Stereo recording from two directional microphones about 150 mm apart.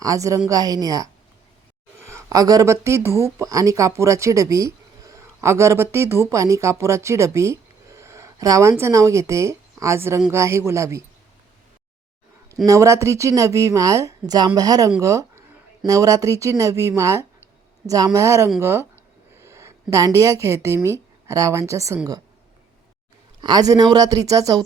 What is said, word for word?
आज रंग आहे निळा. अगरबत्ती, धूप आणि कापुराची डबी. अगरबत्ती, धूप आणि कापुराची डबी. रावांचं नाव घेते. आज रंग आहे गुलाबी. नवरात्रीची नवी माळ, जांभळा रंग. नवरात्रीची नवी माळ, जांभळा रंग. दांडिया खेळते मी रावांच्या संग. आज नवरात्रीचा चौथा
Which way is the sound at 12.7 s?
20° right (ahead or behind).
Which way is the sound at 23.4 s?
25° right (ahead or behind).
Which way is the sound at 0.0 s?
20° right (ahead or behind).